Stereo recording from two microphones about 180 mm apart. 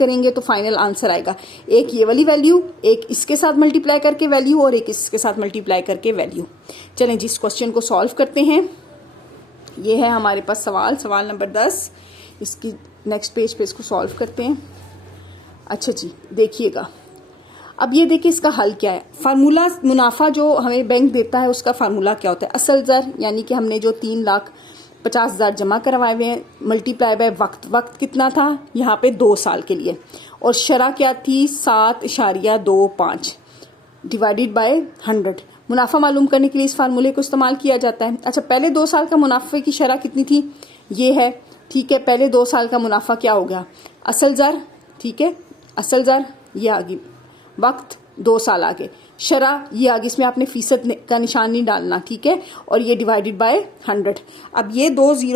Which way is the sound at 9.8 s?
25° left (ahead or behind).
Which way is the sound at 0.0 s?
25° left (ahead or behind).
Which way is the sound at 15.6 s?
20° left (ahead or behind).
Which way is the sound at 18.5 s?
25° left (ahead or behind).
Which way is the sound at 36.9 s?
25° left (ahead or behind).